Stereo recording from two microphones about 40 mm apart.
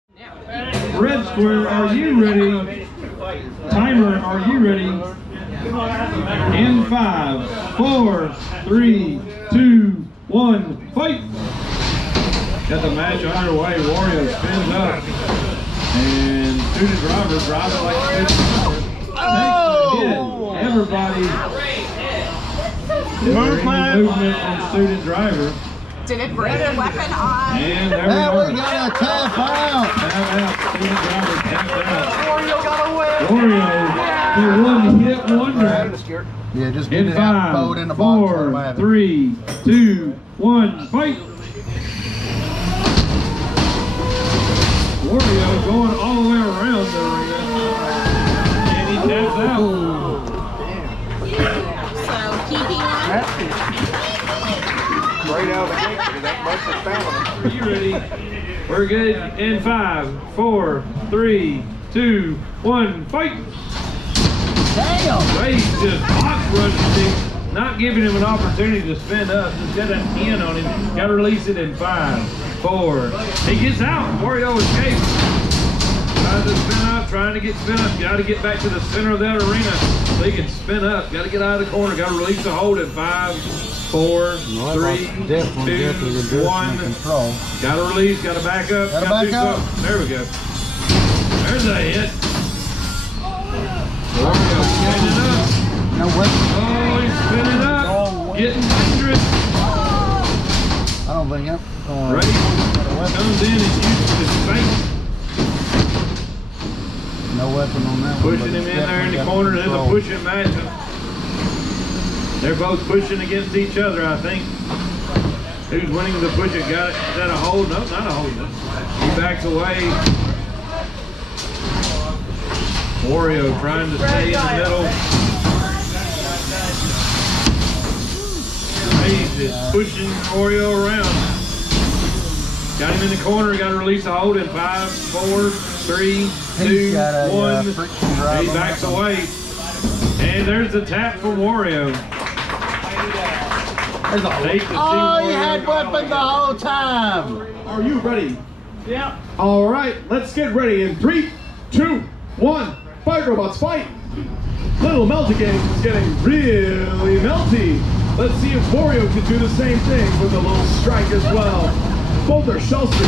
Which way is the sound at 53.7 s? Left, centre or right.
Right.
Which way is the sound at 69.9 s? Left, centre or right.
Centre.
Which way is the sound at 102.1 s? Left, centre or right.
Centre.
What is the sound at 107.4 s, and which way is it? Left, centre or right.
Speech, centre.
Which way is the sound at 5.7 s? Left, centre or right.
Right.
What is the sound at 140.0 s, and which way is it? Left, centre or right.
Music, centre.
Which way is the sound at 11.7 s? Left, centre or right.
Centre.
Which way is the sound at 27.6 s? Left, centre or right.
Centre.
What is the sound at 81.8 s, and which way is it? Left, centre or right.
Speech, right.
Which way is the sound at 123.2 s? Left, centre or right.
Centre.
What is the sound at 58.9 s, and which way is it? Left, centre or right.
Speech, centre.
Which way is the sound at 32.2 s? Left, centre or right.
Right.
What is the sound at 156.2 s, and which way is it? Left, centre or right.
Speech, centre.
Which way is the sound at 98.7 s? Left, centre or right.
Centre.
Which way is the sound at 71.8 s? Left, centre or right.
Centre.